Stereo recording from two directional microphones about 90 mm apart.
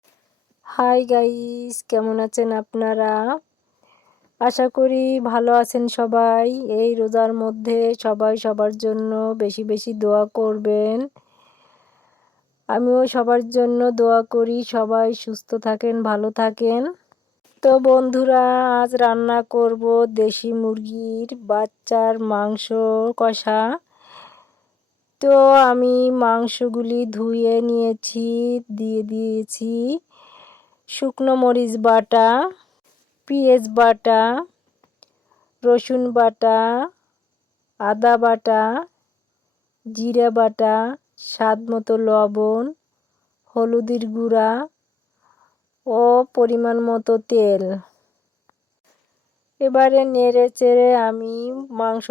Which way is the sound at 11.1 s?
25° left (ahead or behind).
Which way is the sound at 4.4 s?
30° left (ahead or behind).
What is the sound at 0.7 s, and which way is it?
Speech, 35° left (ahead or behind).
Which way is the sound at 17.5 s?
35° left (ahead or behind).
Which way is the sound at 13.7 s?
10° left (ahead or behind).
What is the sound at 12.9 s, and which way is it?
Speech, 20° left (ahead or behind).